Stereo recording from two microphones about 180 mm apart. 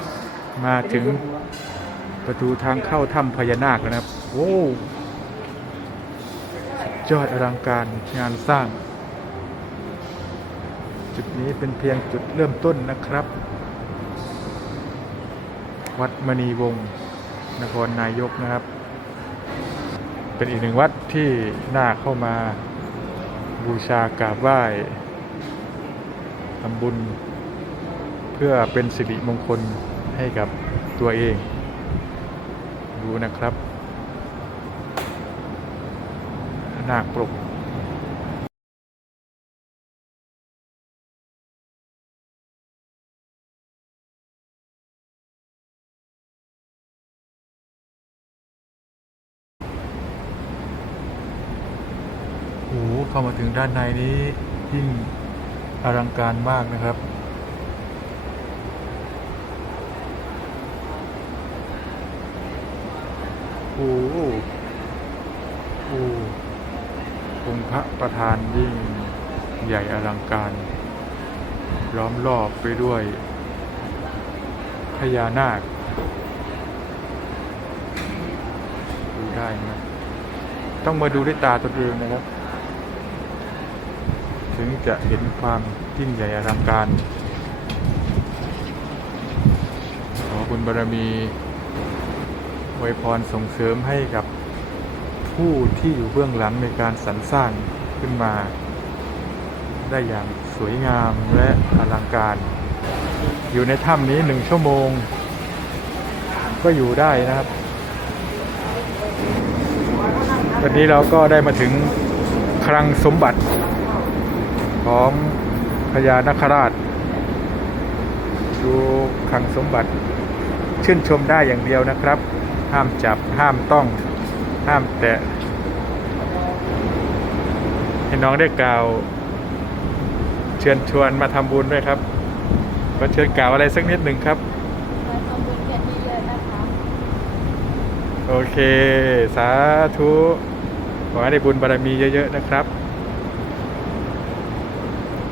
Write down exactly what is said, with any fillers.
มาถึงประตูทางเข้าถ้ำพญานาคแล้วนะครับโอ้ยอดอลังการงานสร้างจุดนี้เป็นเพียงจุดเริ่มต้นนะครับวัดมณีวงศ์นครนายกนะครับเป็นอีกหนึ่งวัดที่น่าเข้ามาบูชากราบไหว้ทำบุญเพื่อเป็นสิริมงคลให้กับตัวเองดูนะครับนาคปรกโอ้เข้ามาถึงด้านในนี้ยิ่งอลังการมากนะครับโอ้โหองค์พระประธานยิ่งใหญ่อลังการล้อมรอบไปด้วยพญานาคดูได้ไหมต้องมาดูด้วยตาตัวเองนะครับถึงจะเห็นความยิ่งใหญ่อลังการขอบุญบารมีอวยพรส่งเสริมให้กับผู้ที่อยู่เบื้องหลังในการสรรสร้างขึ้นมาได้อย่างสวยงามและอลังการอยู่ในถ้ำนี้หนึ่งชั่วโมงก็อยู่ได้นะครับวันนี้เราก็ได้มาถึงคลังสมบัติของพญานาคราชดูคลังสมบัติชื่นชมได้อย่างเดียวนะครับห้ามจับห้ามต้องห้ามแตะให้น้องได้กล่าวเชิญชวนมาทำบุญด้วยครับก็เชิญกล่าวอะไรสักนิดหนึ่งครับมาทำบุญกันเยอะๆนะคะโอเคสาธุขอให้ได้บุญบารมีเยอะๆนะครับ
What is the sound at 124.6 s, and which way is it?
Speech, centre (ahead or behind).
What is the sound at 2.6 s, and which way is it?
Speech, 10° right (ahead or behind).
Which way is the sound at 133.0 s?
Centre (ahead or behind).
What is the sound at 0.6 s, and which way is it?
A man's voice, 5° right (ahead or behind).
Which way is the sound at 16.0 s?
15° right (ahead or behind).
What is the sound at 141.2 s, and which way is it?
Speech, centre (ahead or behind).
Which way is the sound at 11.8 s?
5° right (ahead or behind).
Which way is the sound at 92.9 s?
15° right (ahead or behind).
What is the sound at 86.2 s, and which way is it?
Speech, 15° right (ahead or behind).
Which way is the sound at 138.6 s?
Centre (ahead or behind).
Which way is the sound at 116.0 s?
5° right (ahead or behind).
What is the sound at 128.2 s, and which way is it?
Speech, 5° right (ahead or behind).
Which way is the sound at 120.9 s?
15° left (ahead or behind).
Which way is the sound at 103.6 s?
15° right (ahead or behind).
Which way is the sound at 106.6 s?
15° right (ahead or behind).